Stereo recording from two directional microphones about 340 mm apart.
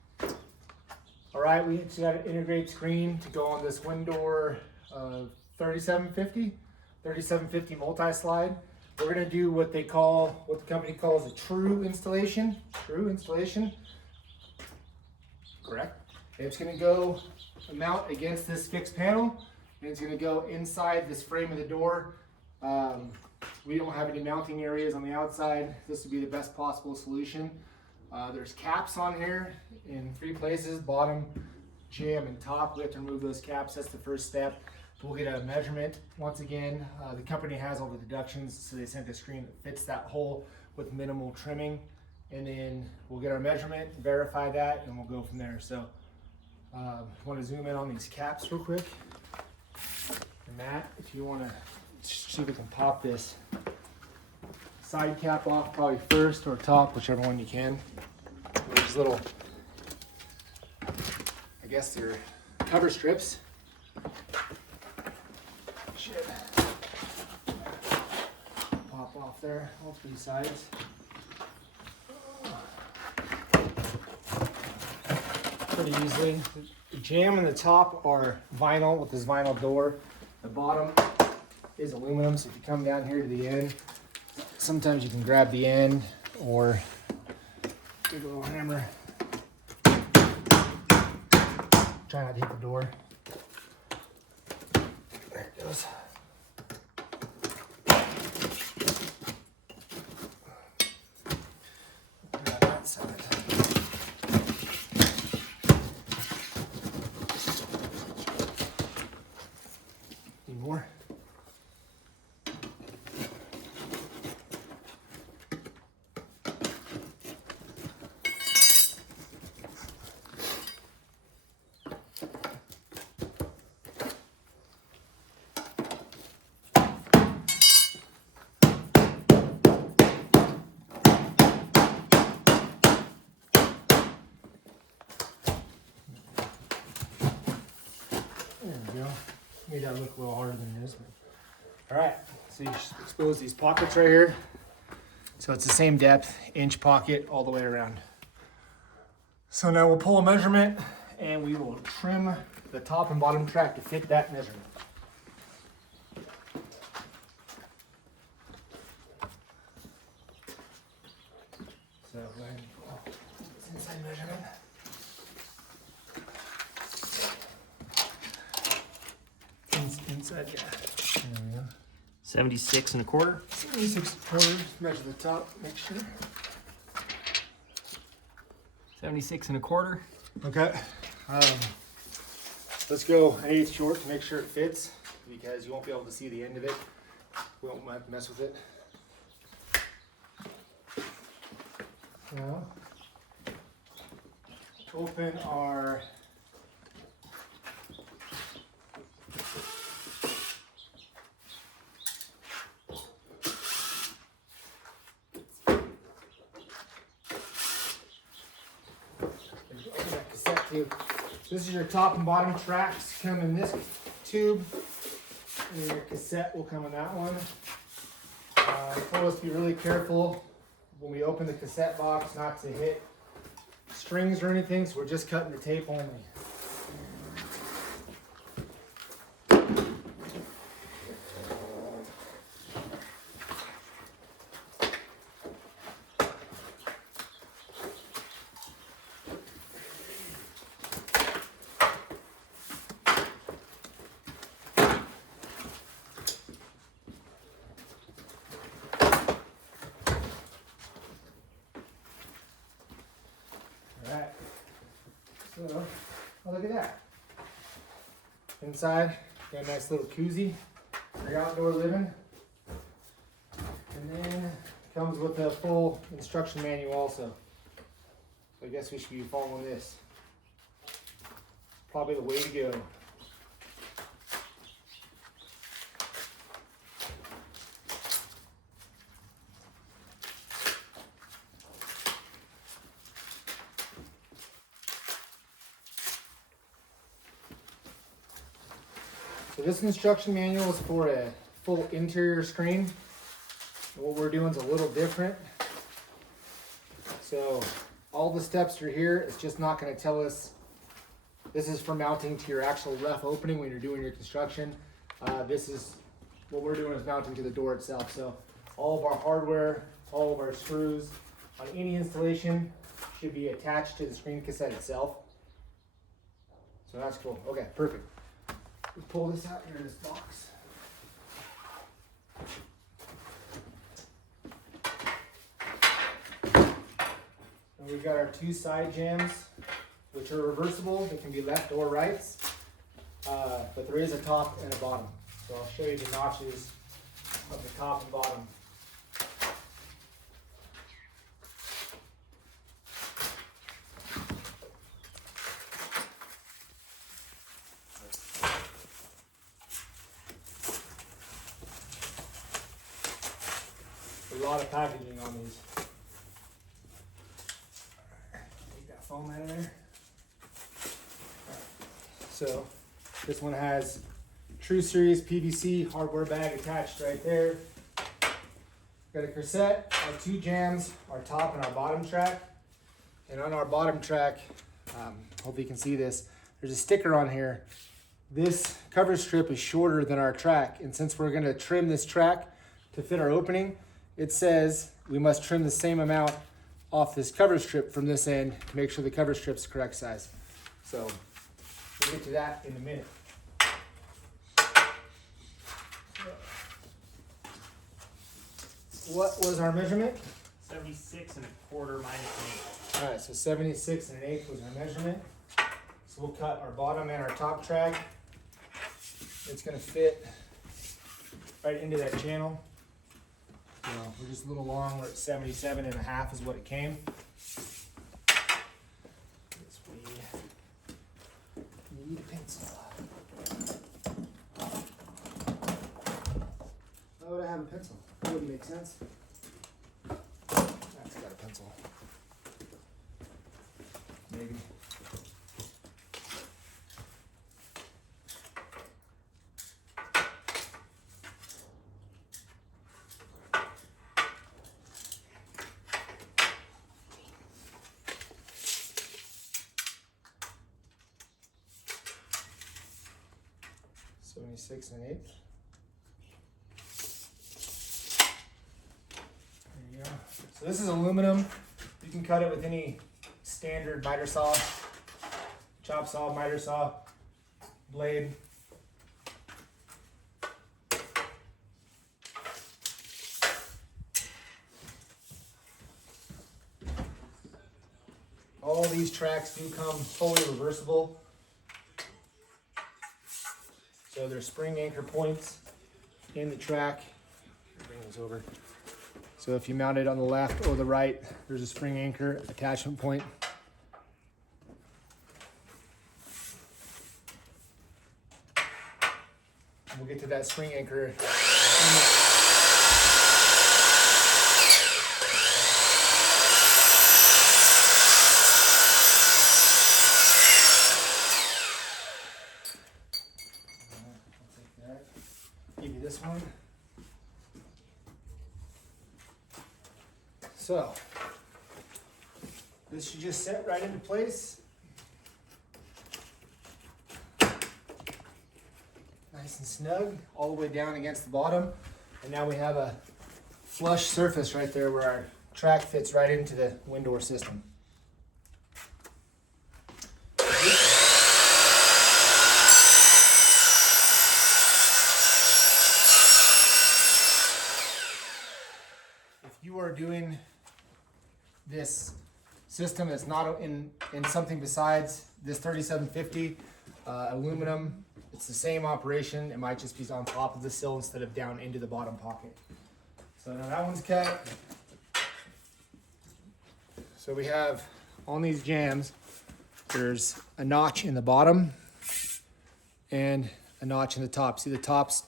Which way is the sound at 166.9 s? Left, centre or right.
Left.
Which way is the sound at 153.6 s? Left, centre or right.
Centre.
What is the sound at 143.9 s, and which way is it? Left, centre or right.
Speech, right.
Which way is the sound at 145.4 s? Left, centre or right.
Right.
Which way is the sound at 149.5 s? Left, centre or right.
Centre.